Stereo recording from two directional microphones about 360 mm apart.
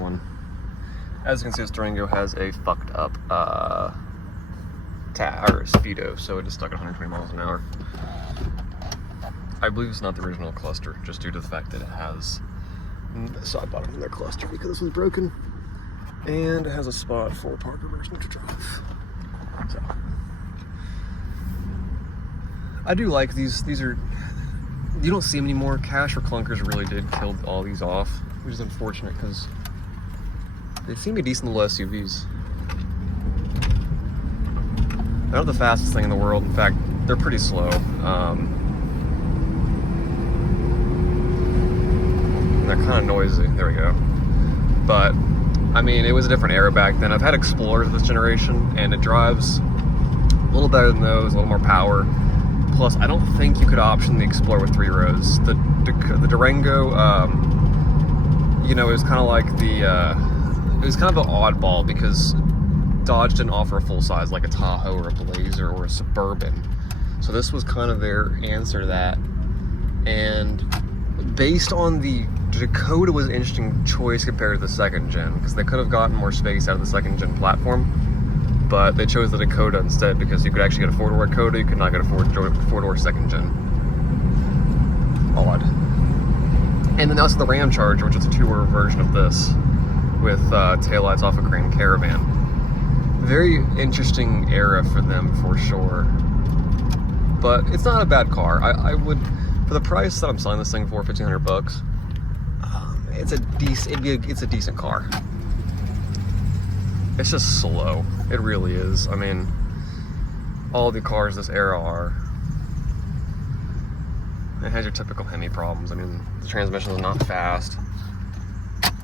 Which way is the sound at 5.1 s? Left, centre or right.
Centre.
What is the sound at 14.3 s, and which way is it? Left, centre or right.
Speech, centre.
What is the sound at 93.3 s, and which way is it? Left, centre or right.
Speech, centre.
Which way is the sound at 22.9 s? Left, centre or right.
Centre.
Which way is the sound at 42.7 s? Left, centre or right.
Centre.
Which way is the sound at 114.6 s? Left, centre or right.
Centre.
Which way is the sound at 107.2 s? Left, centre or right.
Centre.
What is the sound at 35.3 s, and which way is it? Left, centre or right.
Speech, centre.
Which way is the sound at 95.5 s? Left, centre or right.
Centre.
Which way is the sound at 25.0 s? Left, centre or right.
Centre.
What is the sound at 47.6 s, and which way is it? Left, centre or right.
Speech, centre.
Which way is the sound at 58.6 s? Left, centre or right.
Centre.